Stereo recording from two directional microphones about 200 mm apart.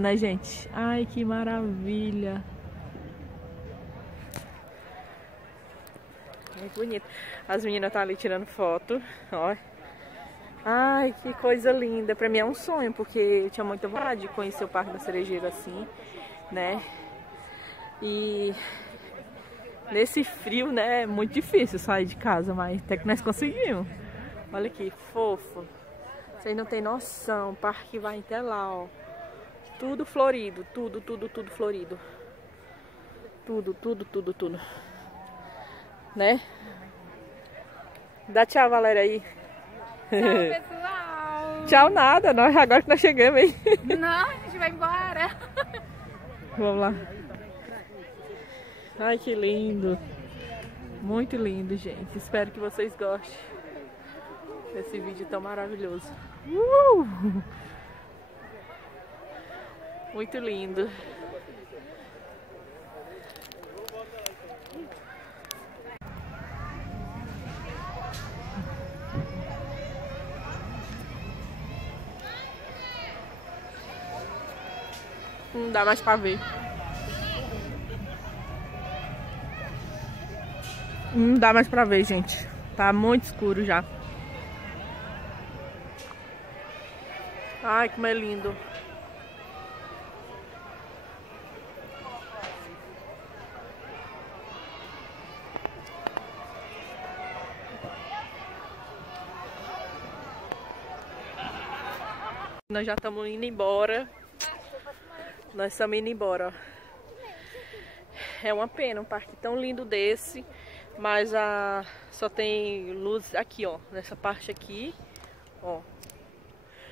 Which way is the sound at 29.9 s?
5° left (ahead or behind).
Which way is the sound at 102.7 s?
5° left (ahead or behind).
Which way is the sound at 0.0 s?
5° left (ahead or behind).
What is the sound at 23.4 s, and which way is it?
A woman's voice, 10° left (ahead or behind).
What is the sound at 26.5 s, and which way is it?
A woman's voice, 15° left (ahead or behind).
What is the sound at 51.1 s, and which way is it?
Speech, 5° left (ahead or behind).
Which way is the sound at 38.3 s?
10° left (ahead or behind).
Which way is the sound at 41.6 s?
10° left (ahead or behind).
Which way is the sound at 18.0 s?
15° left (ahead or behind).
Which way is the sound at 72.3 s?
55° right (ahead or behind).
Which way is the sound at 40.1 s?
10° left (ahead or behind).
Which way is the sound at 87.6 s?
5° left (ahead or behind).